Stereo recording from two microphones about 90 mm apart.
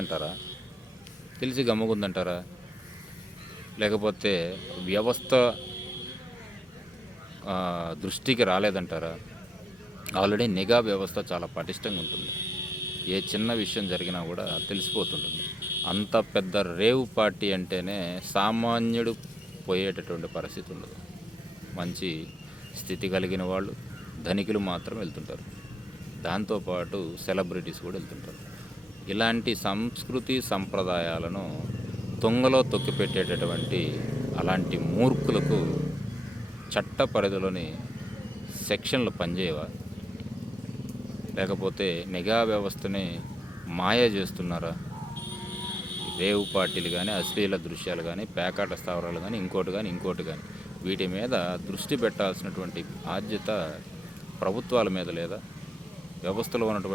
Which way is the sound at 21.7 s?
10° right (ahead or behind).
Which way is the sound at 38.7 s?
15° right (ahead or behind).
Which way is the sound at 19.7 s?
15° right (ahead or behind).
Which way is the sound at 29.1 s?
10° right (ahead or behind).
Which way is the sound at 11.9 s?
30° right (ahead or behind).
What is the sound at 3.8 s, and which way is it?
Speech, 10° right (ahead or behind).